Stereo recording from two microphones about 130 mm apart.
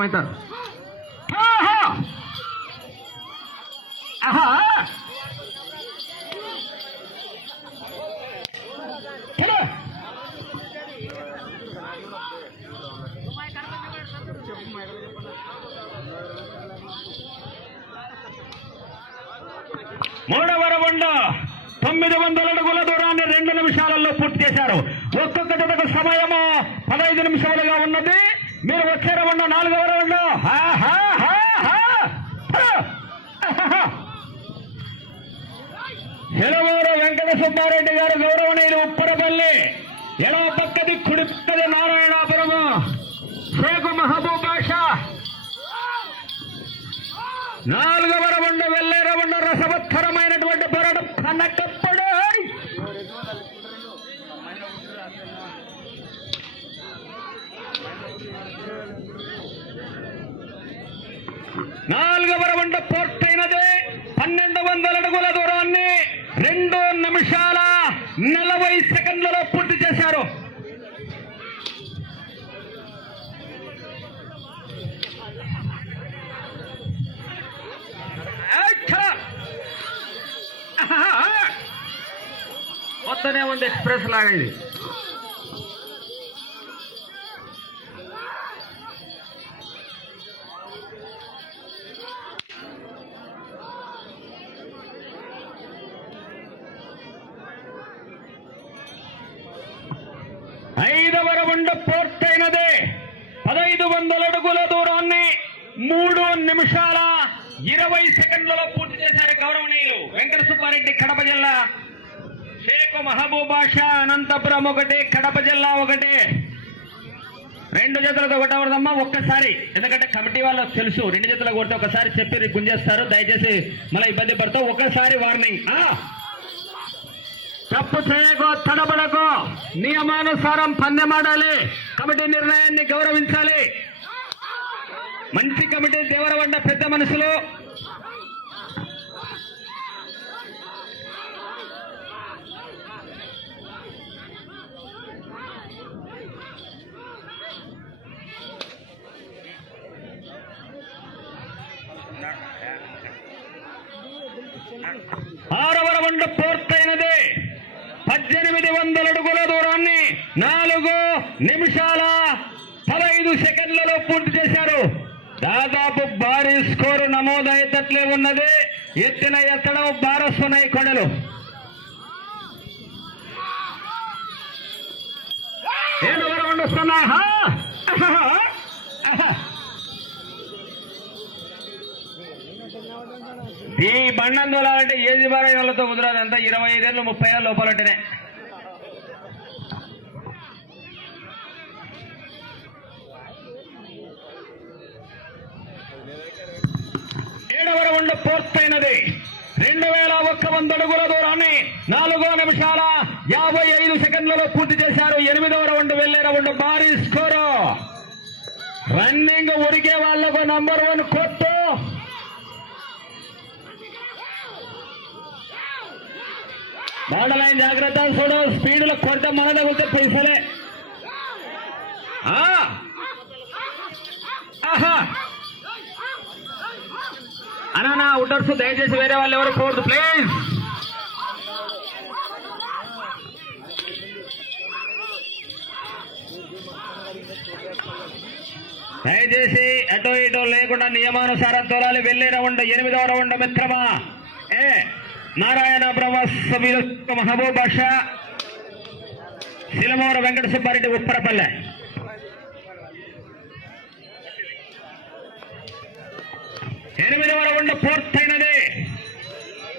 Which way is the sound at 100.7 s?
55° right (ahead or behind).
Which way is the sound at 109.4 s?
55° right (ahead or behind).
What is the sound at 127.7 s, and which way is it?
A man's voice, 40° right (ahead or behind).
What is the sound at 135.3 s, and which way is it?
A man's voice, 40° left (ahead or behind).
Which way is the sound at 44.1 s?
5° right (ahead or behind).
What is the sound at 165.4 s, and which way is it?
A man's voice, 50° left (ahead or behind).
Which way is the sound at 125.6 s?
80° right.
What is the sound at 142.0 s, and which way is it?
Chatter, centre (ahead or behind).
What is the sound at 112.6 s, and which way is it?
A man's voice, 50° right (ahead or behind).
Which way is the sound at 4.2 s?
25° right (ahead or behind).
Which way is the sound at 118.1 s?
60° right (ahead or behind).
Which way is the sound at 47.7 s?
25° left (ahead or behind).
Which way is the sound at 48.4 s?
50° left (ahead or behind).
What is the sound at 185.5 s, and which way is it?
A man's voice, 45° right (ahead or behind).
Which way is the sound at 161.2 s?
45° left (ahead or behind).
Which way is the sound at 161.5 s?
65° left (ahead or behind).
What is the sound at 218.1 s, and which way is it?
A man's voice, 50° right (ahead or behind).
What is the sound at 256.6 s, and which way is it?
A man's voice, 90° left.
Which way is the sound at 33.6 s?
55° right (ahead or behind).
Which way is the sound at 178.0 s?
60° right (ahead or behind).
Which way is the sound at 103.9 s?
40° right (ahead or behind).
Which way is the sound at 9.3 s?
50° right (ahead or behind).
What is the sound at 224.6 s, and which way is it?
Snicker, 45° right (ahead or behind).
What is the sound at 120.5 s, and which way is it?
A man's voice, 90° right.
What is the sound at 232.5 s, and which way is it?
Snicker, 15° left (ahead or behind).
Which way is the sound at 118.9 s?
75° right (ahead or behind).